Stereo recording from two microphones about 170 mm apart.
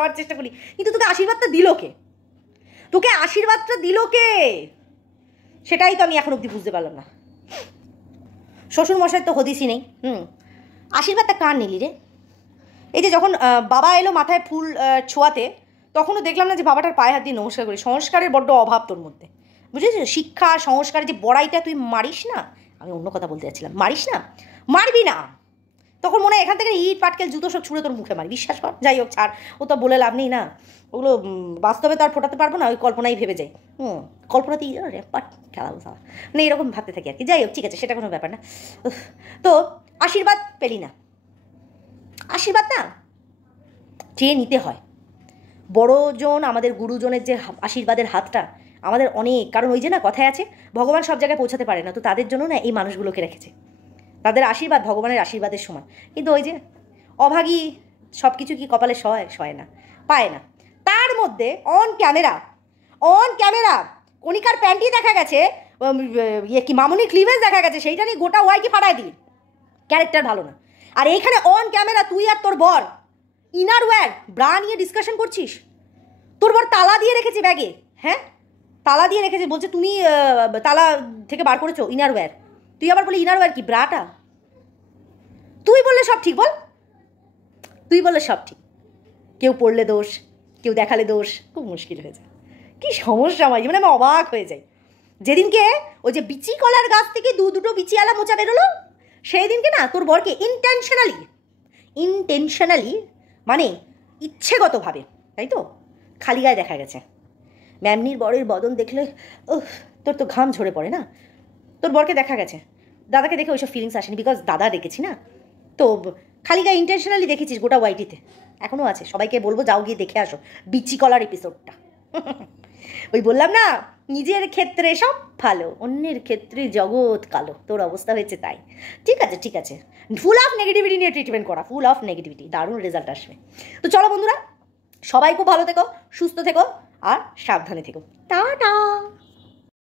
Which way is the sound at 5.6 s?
15° right (ahead or behind).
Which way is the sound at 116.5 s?
15° right (ahead or behind).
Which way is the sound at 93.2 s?
15° right (ahead or behind).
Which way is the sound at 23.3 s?
15° right (ahead or behind).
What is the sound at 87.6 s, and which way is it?
A woman's voice, 15° right (ahead or behind).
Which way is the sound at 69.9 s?
15° right (ahead or behind).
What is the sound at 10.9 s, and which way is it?
A woman's voice, 15° right (ahead or behind).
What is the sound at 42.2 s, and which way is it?
A woman's voice, 15° right (ahead or behind).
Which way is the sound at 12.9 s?
15° right (ahead or behind).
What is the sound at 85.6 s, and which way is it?
A woman's voice, 15° right (ahead or behind).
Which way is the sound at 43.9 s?
10° right (ahead or behind).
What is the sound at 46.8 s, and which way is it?
A woman's voice, 15° right (ahead or behind).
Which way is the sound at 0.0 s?
15° right (ahead or behind).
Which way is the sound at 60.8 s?
15° right (ahead or behind).